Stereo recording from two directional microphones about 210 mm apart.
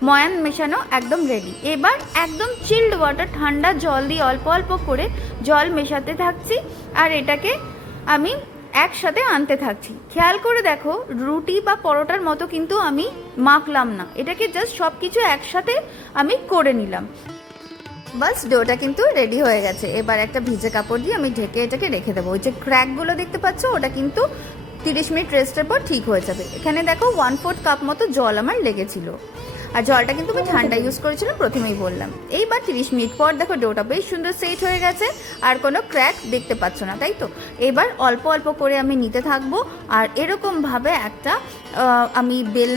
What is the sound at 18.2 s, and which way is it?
Speech, 15° left (ahead or behind).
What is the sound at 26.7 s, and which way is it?
A woman's voice, 10° left (ahead or behind).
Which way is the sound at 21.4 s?
15° left (ahead or behind).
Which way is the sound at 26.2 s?
Centre (ahead or behind).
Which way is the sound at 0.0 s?
5° left (ahead or behind).